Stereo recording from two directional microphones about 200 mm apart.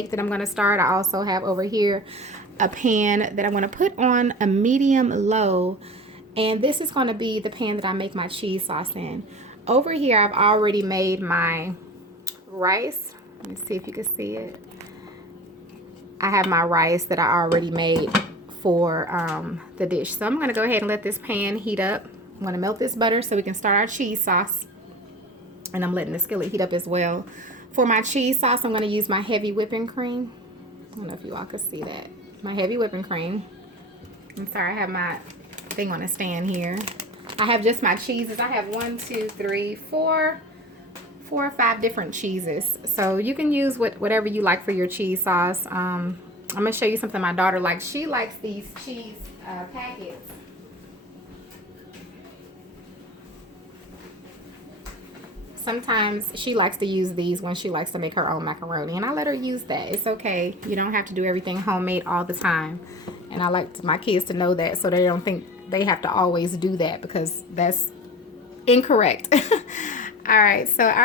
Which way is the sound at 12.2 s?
15° right (ahead or behind).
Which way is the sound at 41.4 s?
40° right (ahead or behind).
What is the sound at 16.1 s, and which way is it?
A woman's voice, 15° right (ahead or behind).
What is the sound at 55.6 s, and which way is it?
A woman's voice, 20° right (ahead or behind).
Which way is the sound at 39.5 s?
55° right (ahead or behind).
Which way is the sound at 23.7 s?
40° right (ahead or behind).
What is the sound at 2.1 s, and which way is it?
A woman's voice, 35° right (ahead or behind).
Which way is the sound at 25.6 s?
10° right (ahead or behind).